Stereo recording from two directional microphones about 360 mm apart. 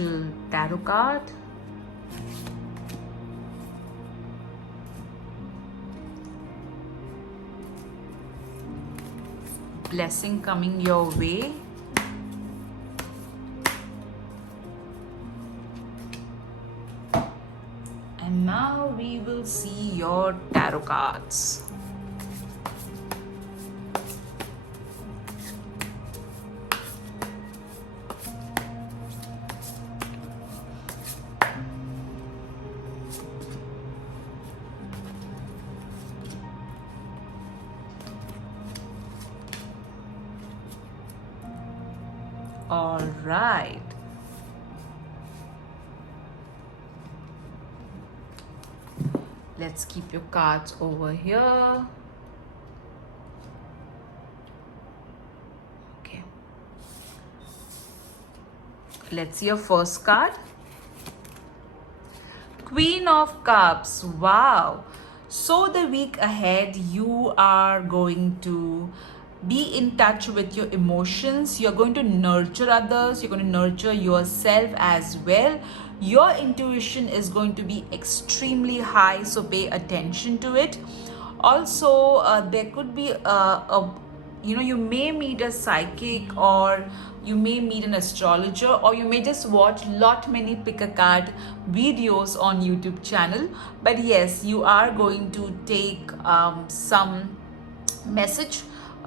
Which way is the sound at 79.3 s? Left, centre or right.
Centre.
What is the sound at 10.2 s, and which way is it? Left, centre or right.
A woman's voice, centre.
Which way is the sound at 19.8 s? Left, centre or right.
Centre.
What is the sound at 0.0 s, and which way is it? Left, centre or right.
Music, centre.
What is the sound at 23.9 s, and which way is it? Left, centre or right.
Music, centre.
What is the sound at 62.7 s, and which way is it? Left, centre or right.
A woman's voice, centre.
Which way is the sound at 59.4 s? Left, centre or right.
Centre.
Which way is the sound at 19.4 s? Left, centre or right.
Centre.